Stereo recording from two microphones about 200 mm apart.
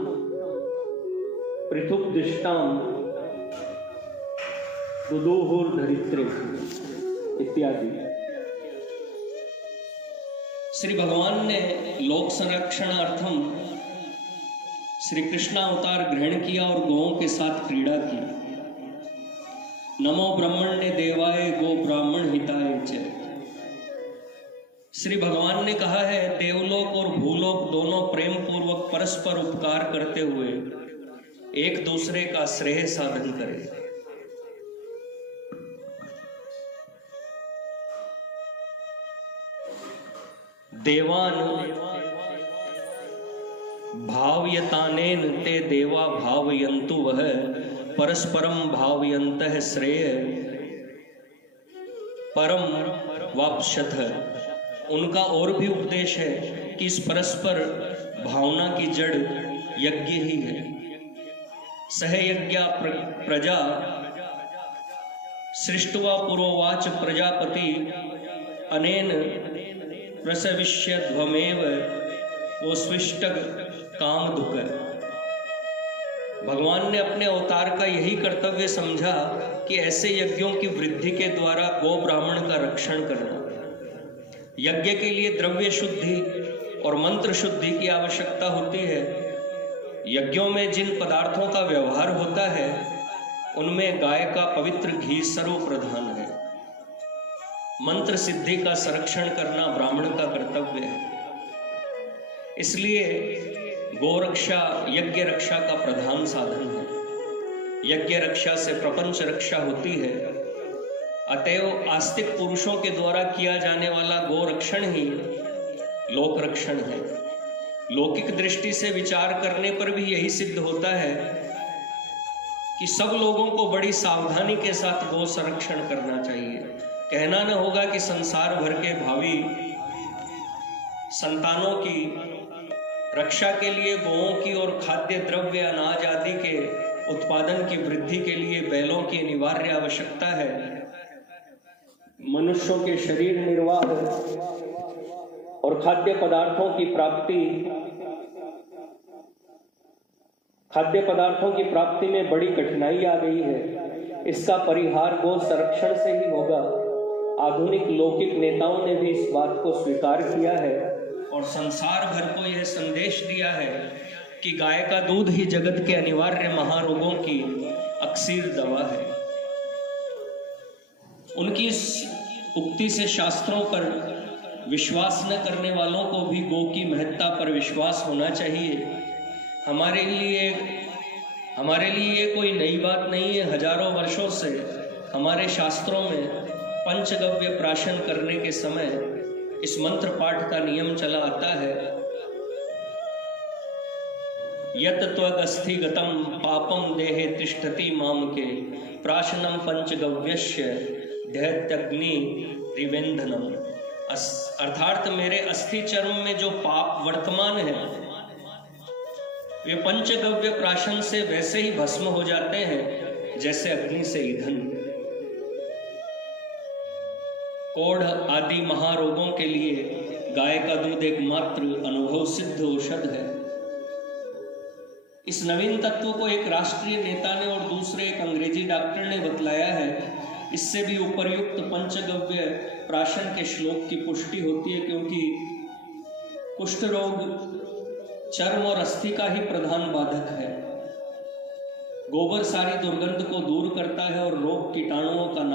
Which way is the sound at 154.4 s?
5° left (ahead or behind).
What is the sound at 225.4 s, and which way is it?
A man's voice, 25° left (ahead or behind).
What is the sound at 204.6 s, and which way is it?
A man's voice, 60° left (ahead or behind).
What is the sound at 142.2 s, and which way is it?
A man's voice, 50° left (ahead or behind).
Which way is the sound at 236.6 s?
20° left (ahead or behind).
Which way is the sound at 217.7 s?
55° left (ahead or behind).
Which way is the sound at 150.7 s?
5° left (ahead or behind).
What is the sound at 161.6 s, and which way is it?
A man's voice, 35° left (ahead or behind).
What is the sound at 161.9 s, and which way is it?
A man's voice, 50° left (ahead or behind).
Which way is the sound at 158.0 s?
5° left (ahead or behind).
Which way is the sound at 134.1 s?
60° left (ahead or behind).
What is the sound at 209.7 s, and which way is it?
A man's voice, 65° left (ahead or behind).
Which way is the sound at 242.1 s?
20° left (ahead or behind).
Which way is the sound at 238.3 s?
20° left (ahead or behind).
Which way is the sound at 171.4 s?
30° left (ahead or behind).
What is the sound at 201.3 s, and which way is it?
A man's voice, 55° left (ahead or behind).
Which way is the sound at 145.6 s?
5° left (ahead or behind).